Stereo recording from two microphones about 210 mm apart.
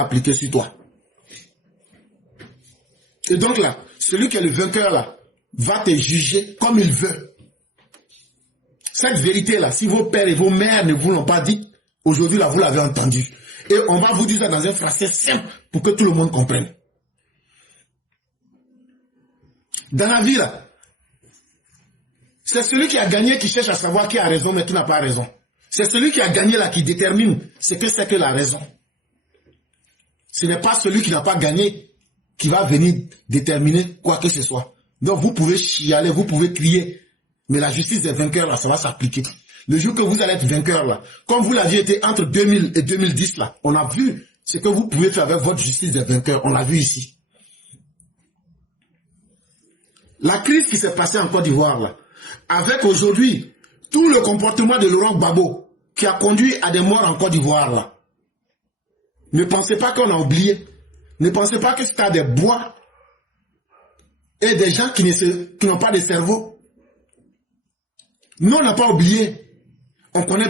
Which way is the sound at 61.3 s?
35° left (ahead or behind).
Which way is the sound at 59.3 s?
35° left (ahead or behind).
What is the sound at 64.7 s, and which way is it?
Speech, 35° left (ahead or behind).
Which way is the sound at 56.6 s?
45° left (ahead or behind).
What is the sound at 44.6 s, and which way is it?
A man's voice, 35° left (ahead or behind).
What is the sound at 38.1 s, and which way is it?
A man's voice, 30° left (ahead or behind).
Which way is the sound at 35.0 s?
35° left (ahead or behind).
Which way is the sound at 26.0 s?
35° left (ahead or behind).